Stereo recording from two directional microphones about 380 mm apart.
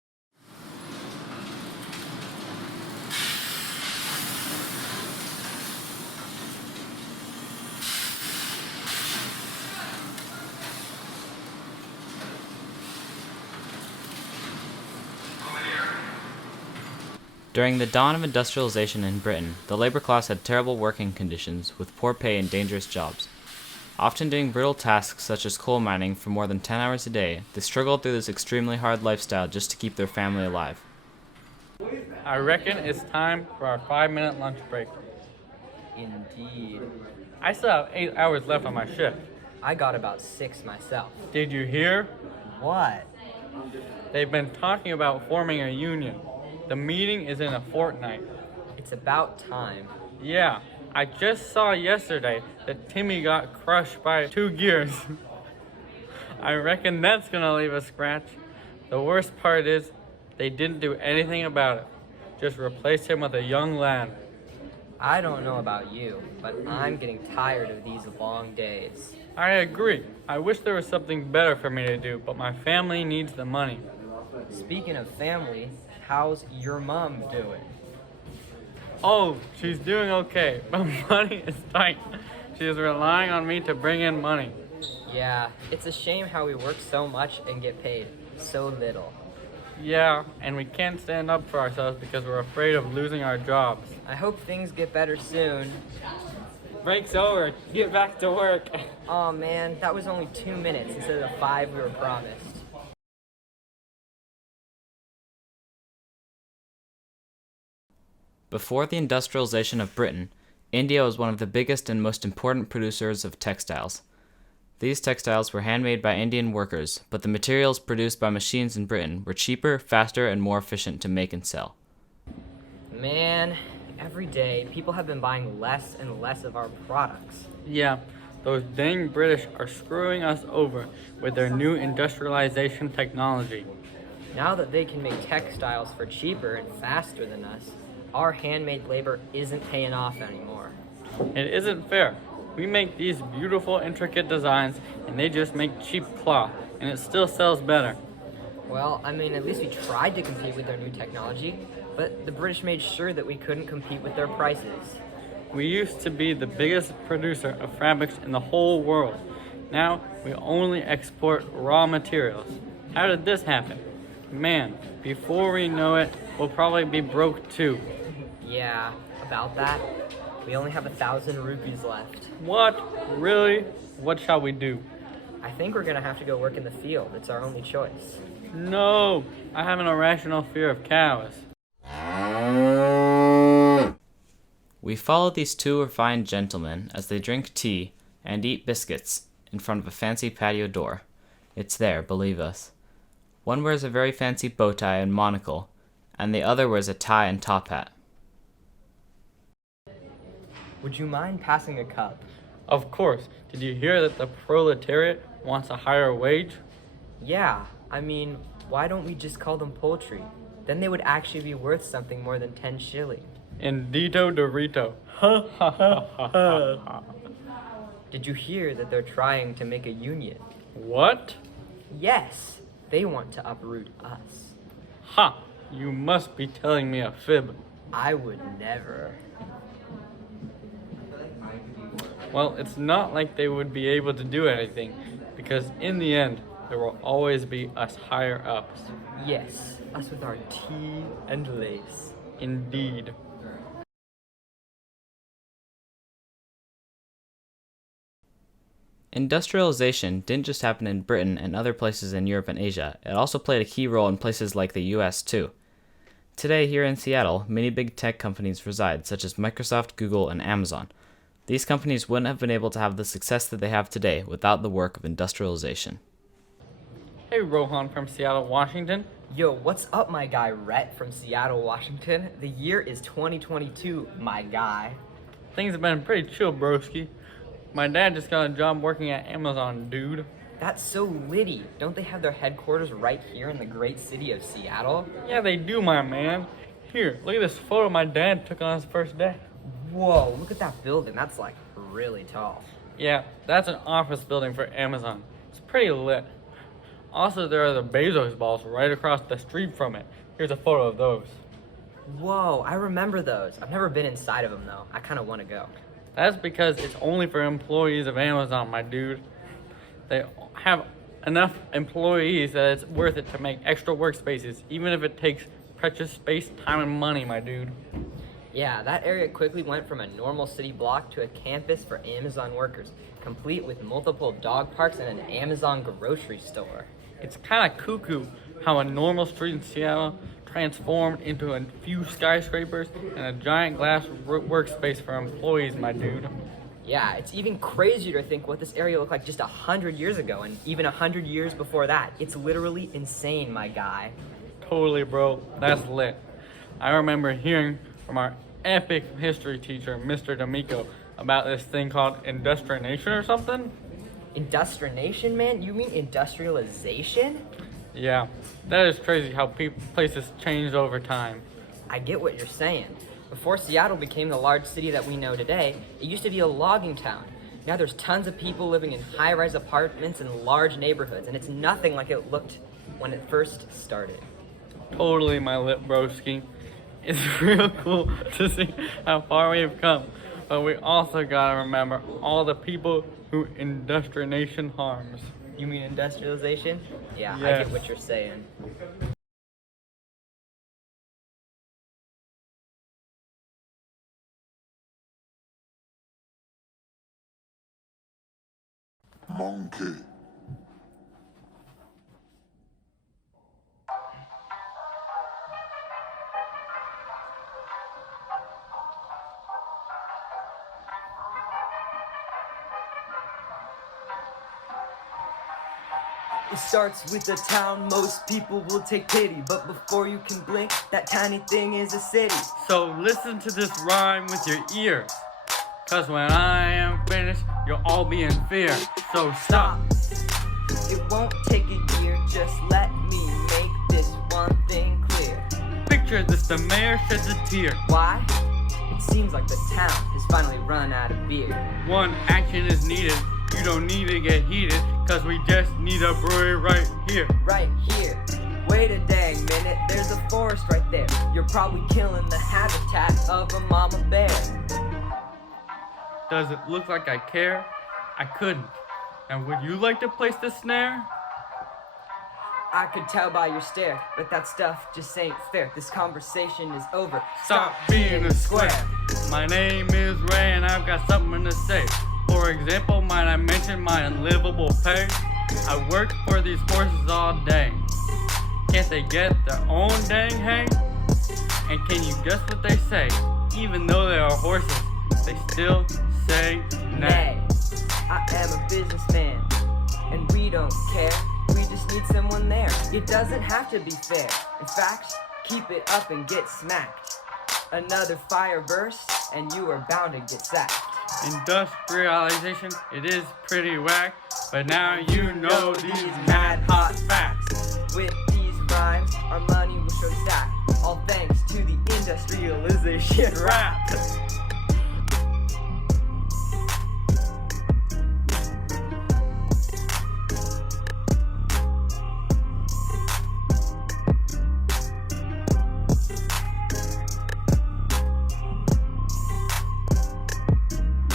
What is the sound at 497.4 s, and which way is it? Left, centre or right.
Music, centre.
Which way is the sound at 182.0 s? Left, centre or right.
Centre.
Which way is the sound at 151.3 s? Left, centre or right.
Centre.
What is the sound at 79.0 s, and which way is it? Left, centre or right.
Speech, centre.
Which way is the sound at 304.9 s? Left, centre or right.
Centre.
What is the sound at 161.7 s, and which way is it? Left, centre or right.
Speech, centre.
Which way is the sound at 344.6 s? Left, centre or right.
Centre.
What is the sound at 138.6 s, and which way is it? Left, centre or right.
Speech, centre.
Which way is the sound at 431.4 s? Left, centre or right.
Centre.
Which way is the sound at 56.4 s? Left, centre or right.
Centre.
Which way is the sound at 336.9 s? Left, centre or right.
Centre.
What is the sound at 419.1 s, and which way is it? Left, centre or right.
Music, centre.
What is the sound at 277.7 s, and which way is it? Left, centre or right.
Speech, centre.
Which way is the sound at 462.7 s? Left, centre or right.
Centre.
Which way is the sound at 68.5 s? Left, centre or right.
Centre.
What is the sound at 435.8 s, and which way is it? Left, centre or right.
Music, centre.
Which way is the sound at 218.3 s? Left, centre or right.
Centre.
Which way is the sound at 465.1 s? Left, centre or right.
Centre.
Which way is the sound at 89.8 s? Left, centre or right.
Centre.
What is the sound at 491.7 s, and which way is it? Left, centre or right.
Speech, centre.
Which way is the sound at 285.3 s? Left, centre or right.
Centre.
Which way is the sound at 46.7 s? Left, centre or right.
Centre.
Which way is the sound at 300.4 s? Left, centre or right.
Centre.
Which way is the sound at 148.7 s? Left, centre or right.
Centre.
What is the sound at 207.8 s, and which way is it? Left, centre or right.
Speech, centre.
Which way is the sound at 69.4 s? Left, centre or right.
Centre.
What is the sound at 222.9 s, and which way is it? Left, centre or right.
A man's voice, centre.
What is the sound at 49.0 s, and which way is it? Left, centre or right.
A man's voice, centre.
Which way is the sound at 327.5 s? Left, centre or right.
Centre.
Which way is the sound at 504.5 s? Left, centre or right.
Centre.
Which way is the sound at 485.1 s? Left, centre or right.
Centre.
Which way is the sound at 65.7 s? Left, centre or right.
Centre.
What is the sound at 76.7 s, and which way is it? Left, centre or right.
Speech, right.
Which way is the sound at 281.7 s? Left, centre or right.
Centre.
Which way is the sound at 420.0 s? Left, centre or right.
Centre.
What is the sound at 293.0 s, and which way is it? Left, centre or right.
Speech, centre.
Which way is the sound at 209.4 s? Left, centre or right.
Centre.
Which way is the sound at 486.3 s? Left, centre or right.
Centre.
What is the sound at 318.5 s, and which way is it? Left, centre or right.
Speech, centre.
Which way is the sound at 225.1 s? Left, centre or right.
Centre.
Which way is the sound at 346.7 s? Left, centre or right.
Centre.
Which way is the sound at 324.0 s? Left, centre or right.
Centre.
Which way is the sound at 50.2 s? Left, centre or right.
Centre.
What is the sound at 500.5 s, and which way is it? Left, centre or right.
Speech, centre.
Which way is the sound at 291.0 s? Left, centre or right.
Centre.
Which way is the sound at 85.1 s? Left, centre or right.
Centre.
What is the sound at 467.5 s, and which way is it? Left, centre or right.
Music, centre.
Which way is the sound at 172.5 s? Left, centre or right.
Centre.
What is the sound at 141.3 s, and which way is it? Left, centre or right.
A man's voice, centre.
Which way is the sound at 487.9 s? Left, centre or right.
Centre.